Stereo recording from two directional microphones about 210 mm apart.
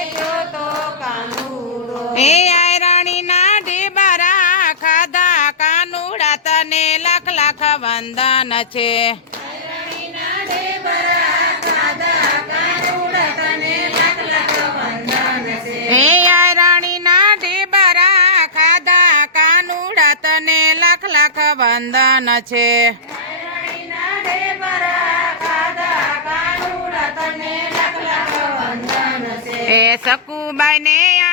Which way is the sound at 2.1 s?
30° left (ahead or behind).